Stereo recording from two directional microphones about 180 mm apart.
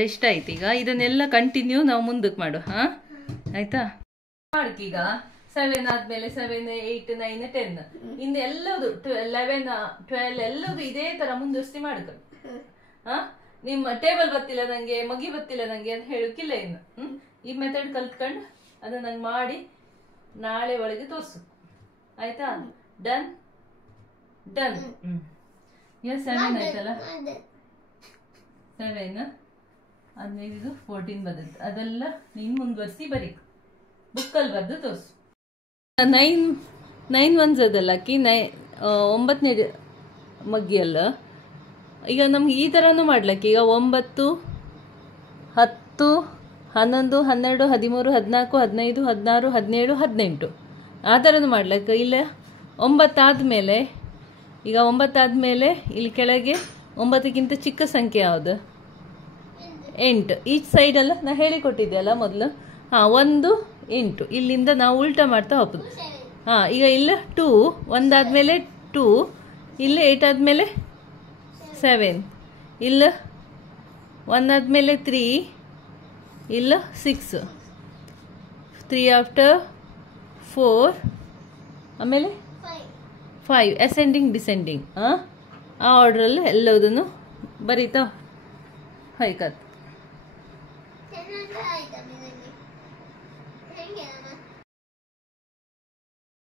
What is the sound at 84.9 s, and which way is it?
A woman's voice, 20° left (ahead or behind).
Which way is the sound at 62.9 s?
40° left (ahead or behind).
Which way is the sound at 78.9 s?
40° left (ahead or behind).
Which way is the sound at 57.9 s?
35° left (ahead or behind).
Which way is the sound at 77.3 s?
40° left (ahead or behind).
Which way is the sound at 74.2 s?
40° left (ahead or behind).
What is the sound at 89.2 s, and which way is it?
A woman's voice, 20° left (ahead or behind).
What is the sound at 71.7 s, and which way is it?
A woman's voice, 40° left (ahead or behind).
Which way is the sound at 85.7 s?
40° left (ahead or behind).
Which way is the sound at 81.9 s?
25° left (ahead or behind).